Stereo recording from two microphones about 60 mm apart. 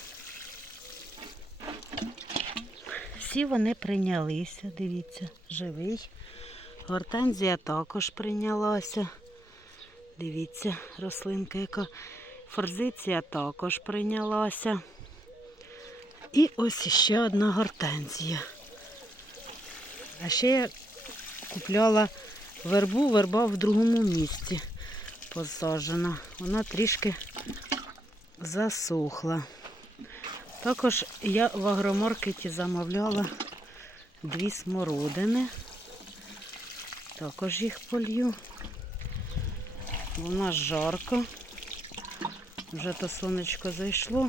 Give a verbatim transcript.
Всі вони прийнялися, дивіться, живий. Гортензія також прийнялася. Дивіться, рослинка яка. Форзиція також прийнялася. І ось ще одна гортензія. А ще я купляла вербу, верба в другому місці посаджена. Вона трішки засохла. Також я в агромаркеті замовляла дві смородини. Також їх полью. У нас жарко. Вже то сонечко зайшло.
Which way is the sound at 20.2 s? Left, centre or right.
Left.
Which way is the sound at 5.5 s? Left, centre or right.
Left.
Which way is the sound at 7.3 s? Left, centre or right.
Left.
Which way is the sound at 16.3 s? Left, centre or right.
Left.